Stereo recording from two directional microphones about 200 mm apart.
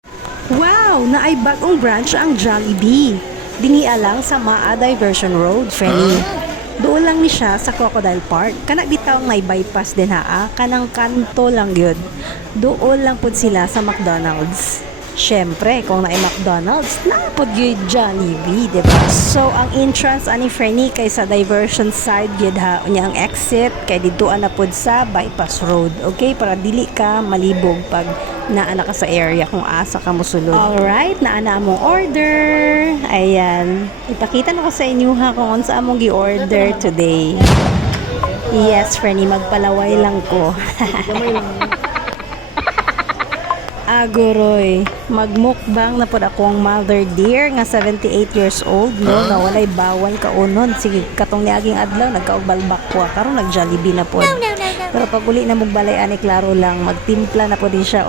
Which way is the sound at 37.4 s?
Centre (ahead or behind).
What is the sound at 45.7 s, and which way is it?
Speech, 45° right (ahead or behind).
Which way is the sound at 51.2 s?
45° right (ahead or behind).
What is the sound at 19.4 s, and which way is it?
A woman's voice, 40° right (ahead or behind).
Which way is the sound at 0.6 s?
50° right (ahead or behind).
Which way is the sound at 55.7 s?
40° right (ahead or behind).